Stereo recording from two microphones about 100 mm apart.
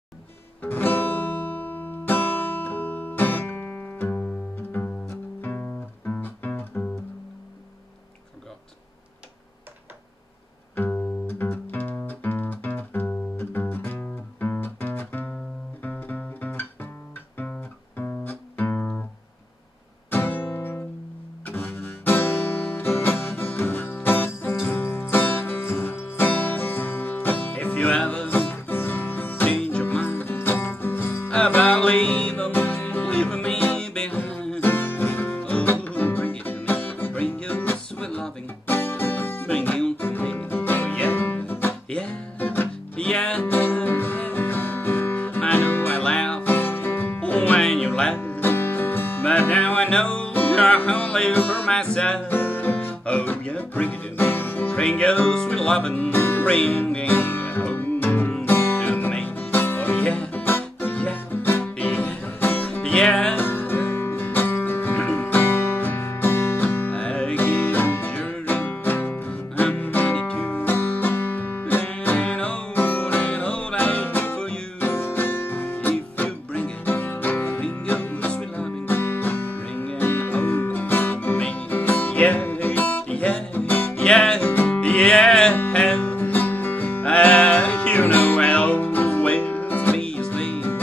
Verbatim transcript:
About leaving, leaving me behind. Oh, bring it to me, bring your sweet loving, bring you to me. Oh yeah, yeah, yeah. I know I laugh when you laugh, but now I know you're only for myself. Oh yeah, bring it to me, bring your sweet loving, bring it home to me. Oh yeah. Yeah, I give a journey I'm ready to, and hold and hold out for you. If you bring it, bring your sweet loving, bring it home to me. Yeah, yeah, yeah, yeah. Uh, you know I'll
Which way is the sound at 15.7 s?
15° left (ahead or behind).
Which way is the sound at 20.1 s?
20° left (ahead or behind).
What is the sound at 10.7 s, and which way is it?
Music, 20° left (ahead or behind).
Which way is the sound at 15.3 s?
5° left (ahead or behind).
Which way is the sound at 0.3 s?
20° left (ahead or behind).